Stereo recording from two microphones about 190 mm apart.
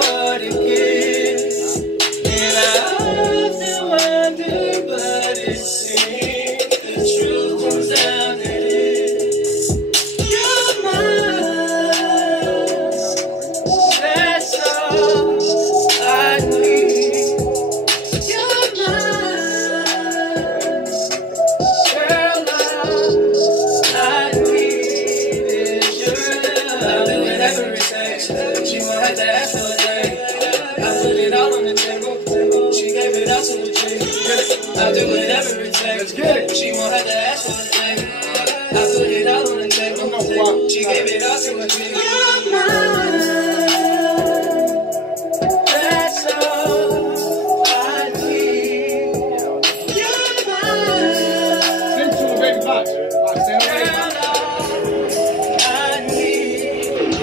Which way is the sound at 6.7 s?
40° left (ahead or behind).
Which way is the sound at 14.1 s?
5° left (ahead or behind).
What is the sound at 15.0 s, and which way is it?
Music, 35° left (ahead or behind).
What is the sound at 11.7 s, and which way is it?
Music, 35° left (ahead or behind).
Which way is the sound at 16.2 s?
10° left (ahead or behind).